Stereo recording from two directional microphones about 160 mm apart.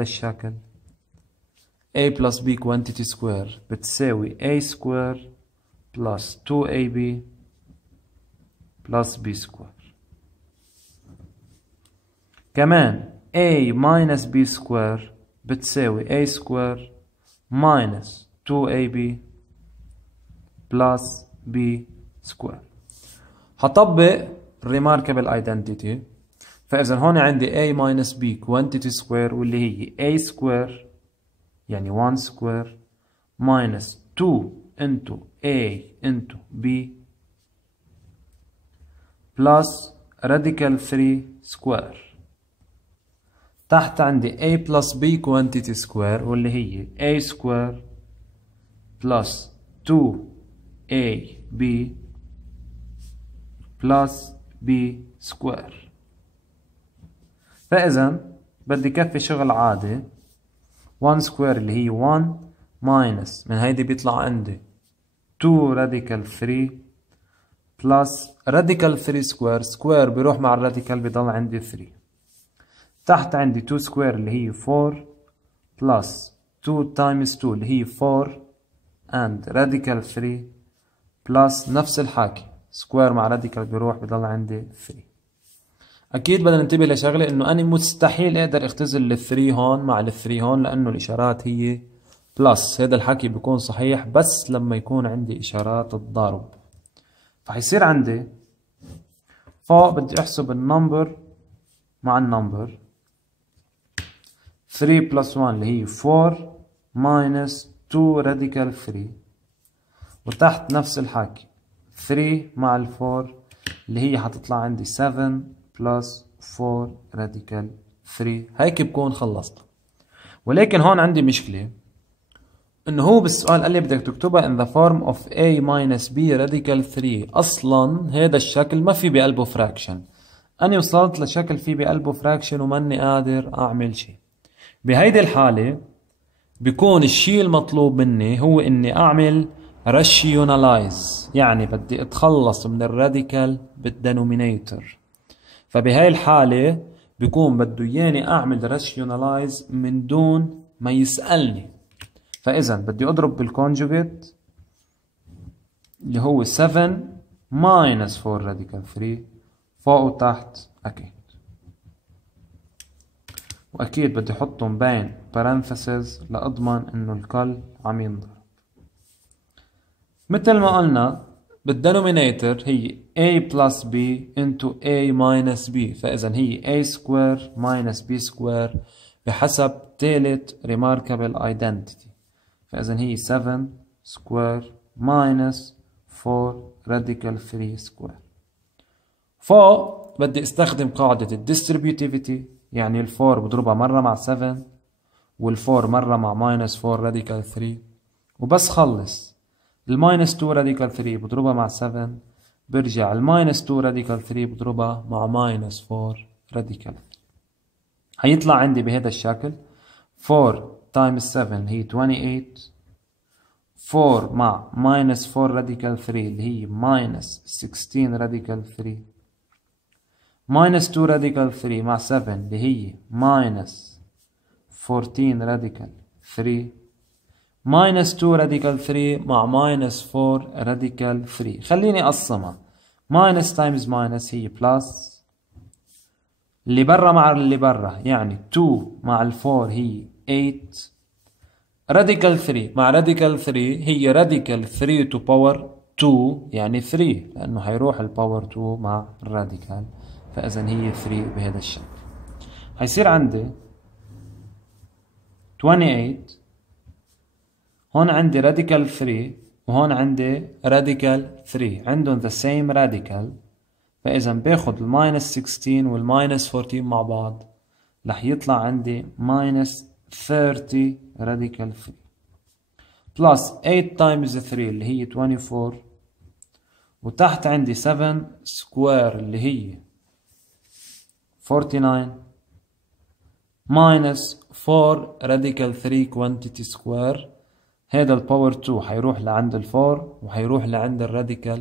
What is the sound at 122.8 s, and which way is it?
A man's voice, 25° right (ahead or behind).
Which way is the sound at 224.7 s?
30° right (ahead or behind).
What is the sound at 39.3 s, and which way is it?
A man's voice, 15° right (ahead or behind).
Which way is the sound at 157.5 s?
30° right (ahead or behind).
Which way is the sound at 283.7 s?
30° right (ahead or behind).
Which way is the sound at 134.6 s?
50° right (ahead or behind).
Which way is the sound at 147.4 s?
20° right (ahead or behind).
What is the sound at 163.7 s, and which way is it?
Speech, 25° right (ahead or behind).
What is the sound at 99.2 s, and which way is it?
A man's voice, 25° right (ahead or behind).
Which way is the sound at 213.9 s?
30° right (ahead or behind).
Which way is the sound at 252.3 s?
35° right (ahead or behind).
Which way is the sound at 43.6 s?
30° right (ahead or behind).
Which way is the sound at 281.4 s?
30° right (ahead or behind).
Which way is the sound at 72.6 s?
20° right (ahead or behind).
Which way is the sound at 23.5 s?
25° right (ahead or behind).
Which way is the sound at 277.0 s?
35° right (ahead or behind).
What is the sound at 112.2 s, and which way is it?
A man's voice, 25° right (ahead or behind).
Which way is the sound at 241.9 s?
35° right (ahead or behind).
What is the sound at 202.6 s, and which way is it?
A man's voice, 30° right (ahead or behind).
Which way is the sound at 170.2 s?
30° right (ahead or behind).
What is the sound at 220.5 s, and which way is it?
A man's voice, 30° right (ahead or behind).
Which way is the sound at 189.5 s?
35° right (ahead or behind).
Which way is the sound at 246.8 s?
35° right (ahead or behind).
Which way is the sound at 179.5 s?
35° right (ahead or behind).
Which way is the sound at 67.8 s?
15° right (ahead or behind).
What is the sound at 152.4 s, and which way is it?
Speech, 25° right (ahead or behind).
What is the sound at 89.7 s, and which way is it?
Speech, 30° right (ahead or behind).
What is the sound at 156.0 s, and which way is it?
Speech, 30° right (ahead or behind).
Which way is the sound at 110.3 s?
25° right (ahead or behind).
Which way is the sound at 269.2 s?
35° right (ahead or behind).